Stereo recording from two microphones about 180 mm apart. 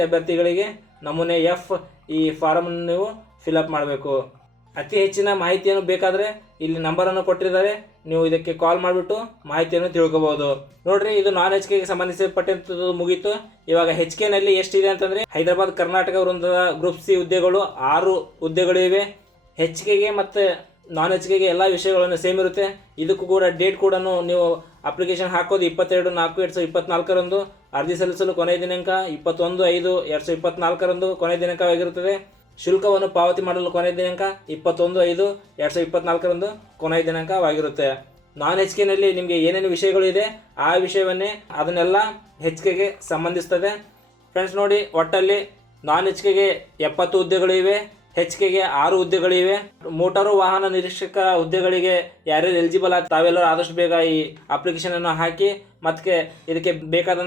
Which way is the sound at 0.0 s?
15° left (ahead or behind).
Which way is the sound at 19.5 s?
20° left (ahead or behind).